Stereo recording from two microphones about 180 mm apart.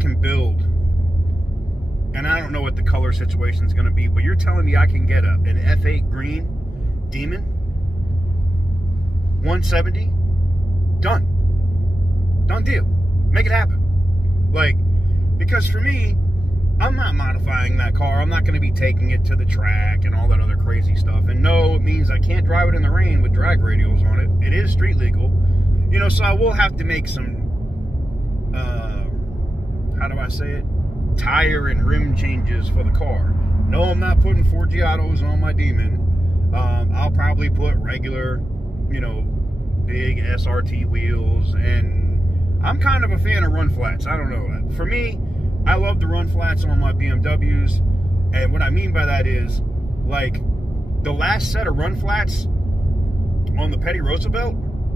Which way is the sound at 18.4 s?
5° right (ahead or behind).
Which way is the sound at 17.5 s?
Centre (ahead or behind).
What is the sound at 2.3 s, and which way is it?
Speech, centre (ahead or behind).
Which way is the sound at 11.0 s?
5° right (ahead or behind).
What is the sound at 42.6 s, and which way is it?
Speech, 5° right (ahead or behind).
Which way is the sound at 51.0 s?
Centre (ahead or behind).